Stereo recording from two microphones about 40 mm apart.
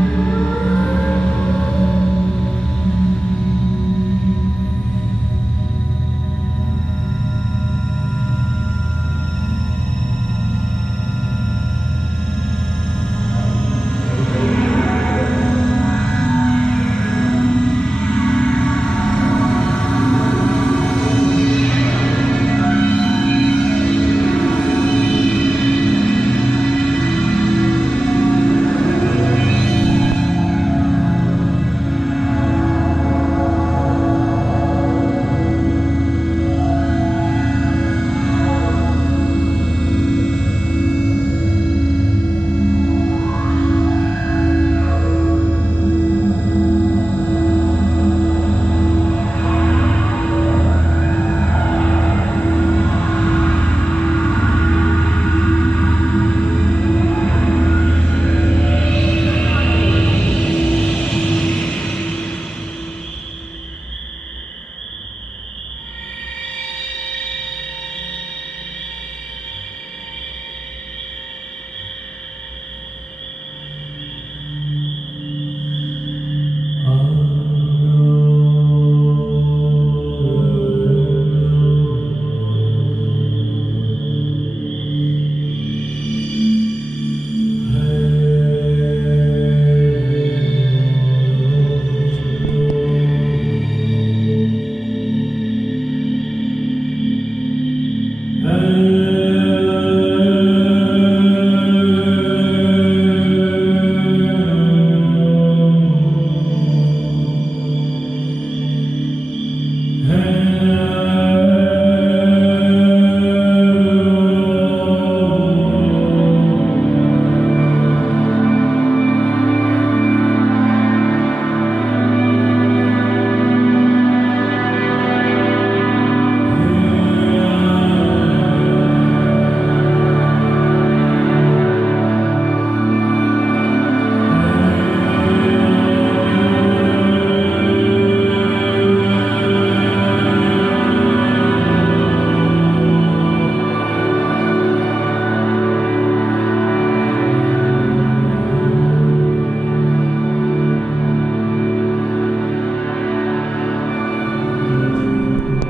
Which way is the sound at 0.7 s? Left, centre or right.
Left.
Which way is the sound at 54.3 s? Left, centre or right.
Left.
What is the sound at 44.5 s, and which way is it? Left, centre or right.
Music, left.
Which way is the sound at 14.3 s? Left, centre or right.
Left.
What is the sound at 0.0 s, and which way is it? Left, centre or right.
Music, centre.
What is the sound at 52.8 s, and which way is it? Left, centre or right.
Music, left.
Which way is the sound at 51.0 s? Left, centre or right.
Left.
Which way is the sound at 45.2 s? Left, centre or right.
Left.